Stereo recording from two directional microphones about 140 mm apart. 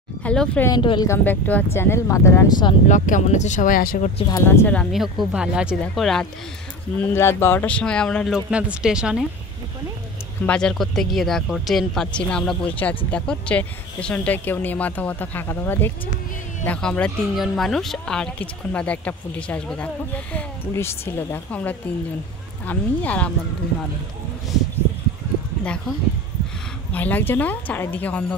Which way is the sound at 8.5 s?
10° right (ahead or behind).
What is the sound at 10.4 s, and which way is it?
Speech, 5° left (ahead or behind).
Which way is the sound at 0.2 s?
10° left (ahead or behind).